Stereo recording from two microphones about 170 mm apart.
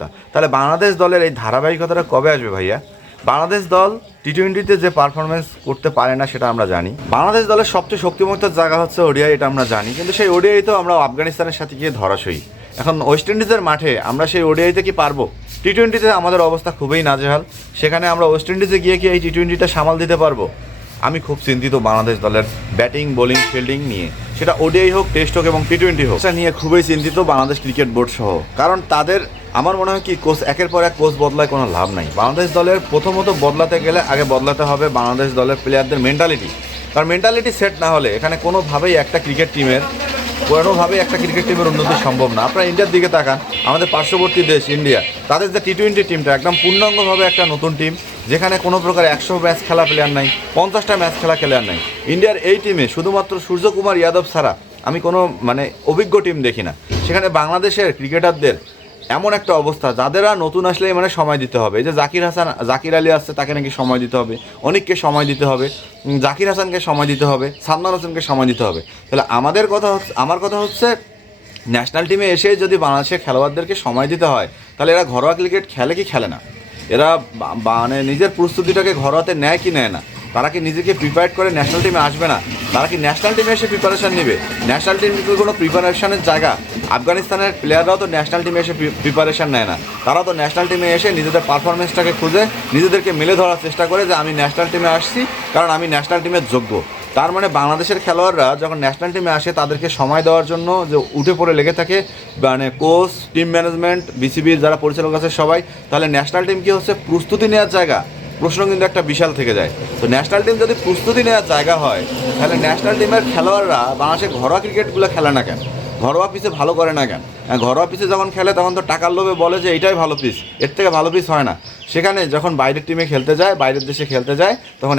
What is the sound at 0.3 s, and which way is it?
Speech, 10° left (ahead or behind).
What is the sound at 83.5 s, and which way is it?
A man's voice, 10° left (ahead or behind).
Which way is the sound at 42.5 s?
10° left (ahead or behind).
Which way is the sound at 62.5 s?
10° left (ahead or behind).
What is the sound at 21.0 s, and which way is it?
Speech, 10° left (ahead or behind).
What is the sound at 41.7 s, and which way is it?
Speech, 5° left (ahead or behind).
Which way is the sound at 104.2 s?
10° left (ahead or behind).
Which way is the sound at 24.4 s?
10° left (ahead or behind).